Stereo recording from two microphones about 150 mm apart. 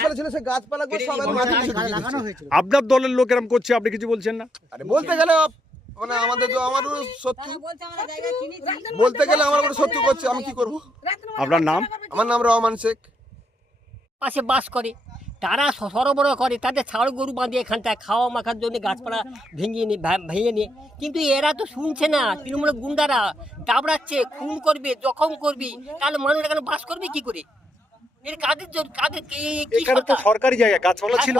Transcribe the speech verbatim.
আপনার দলের লোক এরকম করছে, আপনি কিছু বলছেন না? বলতে গেলে মানে আমাদের আমারও শত্রু, বলতে গেলে আমার উপরে শত্রু করছে, আমি কি করব? আপনার নাম? আমার নাম রহমান শেখ। পাশে বাস করে, তারা সরবরাহ করে, তাদের ছাড় গরু বাঁধে এখানটায় খাওয়া মাখার জন্য গাছপালা ভেঙে নিয়ে ভেঙে নিয়ে, কিন্তু এরা তো শুনছে না। তৃণমূলের গুন্ডারা দাবড়াচ্ছে, খুন করবে, জখম করবে, তাহলে মানুষ এখানে বাস করবে কি করে? এর কাদের কাদের সরকারি জায়গা গাছপালা ছিল,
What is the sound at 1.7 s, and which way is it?
Speech, 30° right (ahead or behind).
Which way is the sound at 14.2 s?
10° right (ahead or behind).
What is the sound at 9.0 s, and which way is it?
A man's voice, 10° right (ahead or behind).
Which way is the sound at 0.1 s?
5° left (ahead or behind).